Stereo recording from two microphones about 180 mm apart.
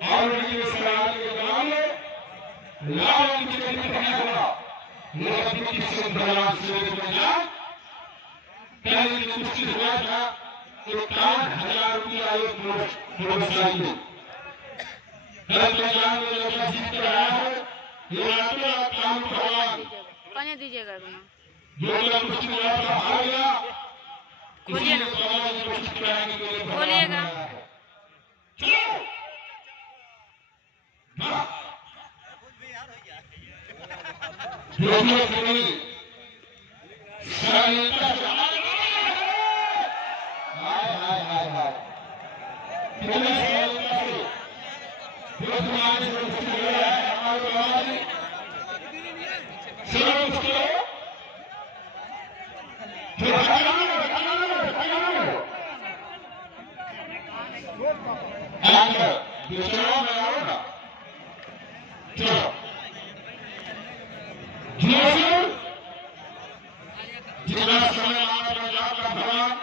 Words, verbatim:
ఆరోగ్య సలాహలు లాభం చెందుతున్నా నిరపతి సంప్రదాయ पहले कुछ हुआ था इक्यावन हजार रुपया एक मोटरसाइकिल बाजार में लड़का जीत रहा है ये आपका काम भगवान पानी दीजिएगा जो लोग कुछ हुआ था आ गया खोलिए ना खोलिएगा चलो जो लोग नहीं सारिता जितना समय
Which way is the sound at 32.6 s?
45° right (ahead or behind).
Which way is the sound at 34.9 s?
65° right (ahead or behind).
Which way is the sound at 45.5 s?
70° right (ahead or behind).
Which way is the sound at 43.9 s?
75° right (ahead or behind).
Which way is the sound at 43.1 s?
75° right (ahead or behind).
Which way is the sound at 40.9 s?
75° right (ahead or behind).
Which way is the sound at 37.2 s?
70° right (ahead or behind).